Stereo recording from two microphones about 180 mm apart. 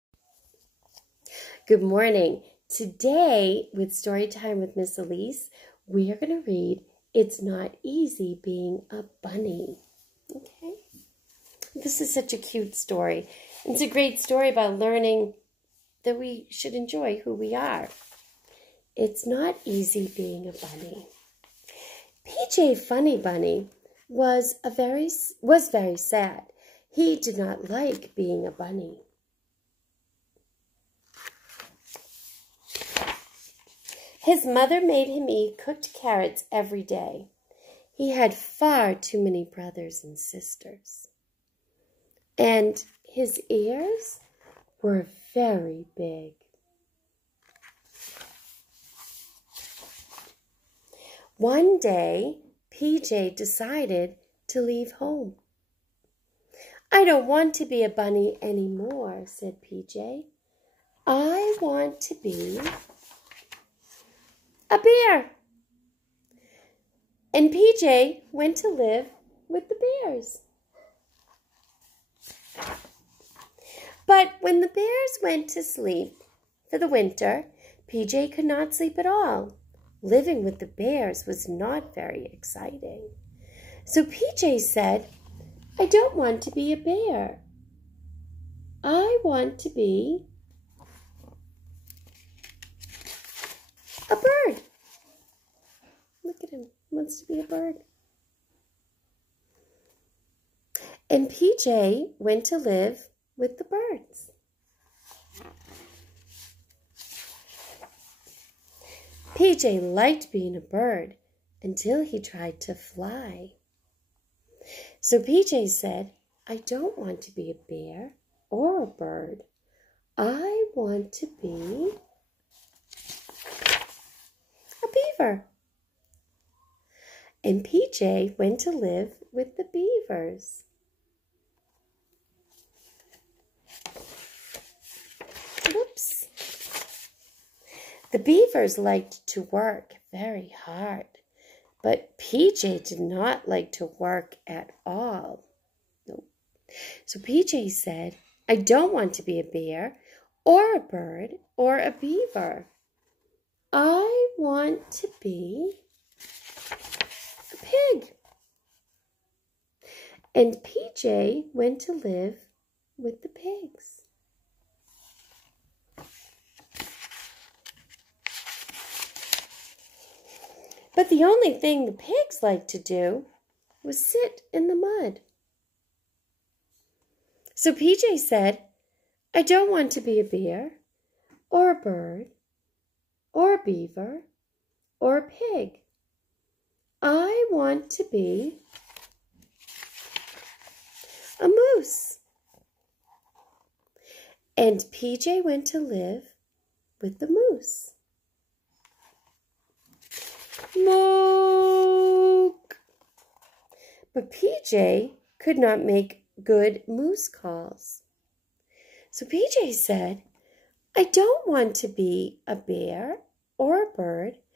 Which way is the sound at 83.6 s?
15° right (ahead or behind).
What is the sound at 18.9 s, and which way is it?
Speech, 55° left (ahead or behind).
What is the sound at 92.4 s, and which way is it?
Tearing, 55° left (ahead or behind).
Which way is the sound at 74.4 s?
15° right (ahead or behind).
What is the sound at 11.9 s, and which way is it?
Speech, centre (ahead or behind).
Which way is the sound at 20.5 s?
Centre (ahead or behind).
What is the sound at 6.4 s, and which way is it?
A woman's voice, 20° right (ahead or behind).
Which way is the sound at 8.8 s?
55° left (ahead or behind).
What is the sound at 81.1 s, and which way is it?
A woman's voice, 15° right (ahead or behind).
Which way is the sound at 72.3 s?
10° right (ahead or behind).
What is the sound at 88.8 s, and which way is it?
Speech, 45° left (ahead or behind).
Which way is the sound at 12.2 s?
15° right (ahead or behind).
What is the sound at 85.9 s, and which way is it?
Speech, 50° left (ahead or behind).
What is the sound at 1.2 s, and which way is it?
Speech, 15° right (ahead or behind).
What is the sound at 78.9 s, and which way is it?
A woman's voice, 15° right (ahead or behind).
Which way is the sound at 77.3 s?
15° right (ahead or behind).